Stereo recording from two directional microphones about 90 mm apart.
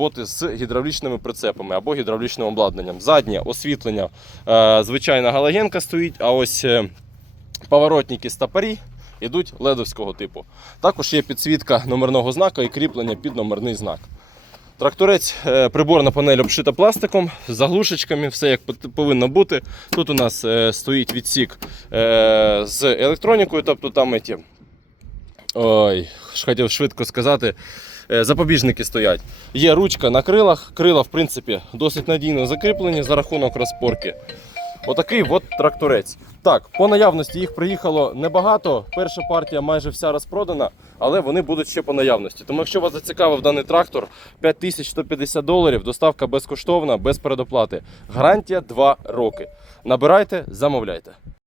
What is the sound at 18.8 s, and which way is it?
Speech, 25° right (ahead or behind).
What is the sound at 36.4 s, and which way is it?
Speech, 40° left (ahead or behind).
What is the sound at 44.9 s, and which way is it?
Speech, 20° left (ahead or behind).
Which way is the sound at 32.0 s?
65° right (ahead or behind).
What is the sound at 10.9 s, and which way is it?
Speech, 55° right (ahead or behind).